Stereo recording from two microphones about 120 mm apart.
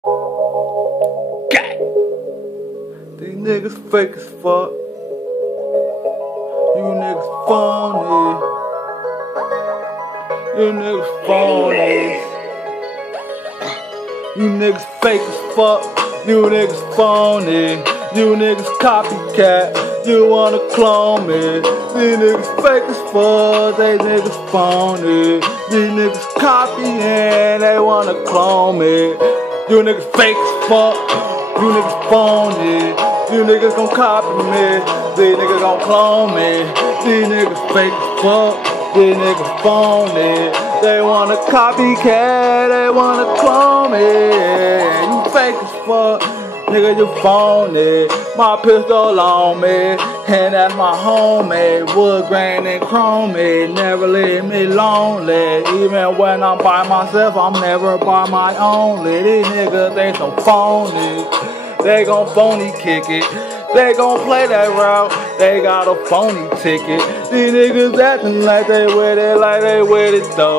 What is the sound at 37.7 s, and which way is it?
Music, 20° right (ahead or behind).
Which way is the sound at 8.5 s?
30° right (ahead or behind).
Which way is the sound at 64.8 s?
20° left (ahead or behind).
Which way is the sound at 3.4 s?
20° right (ahead or behind).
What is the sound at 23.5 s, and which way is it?
Music, 15° right (ahead or behind).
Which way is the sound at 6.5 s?
20° right (ahead or behind).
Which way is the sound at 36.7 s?
10° right (ahead or behind).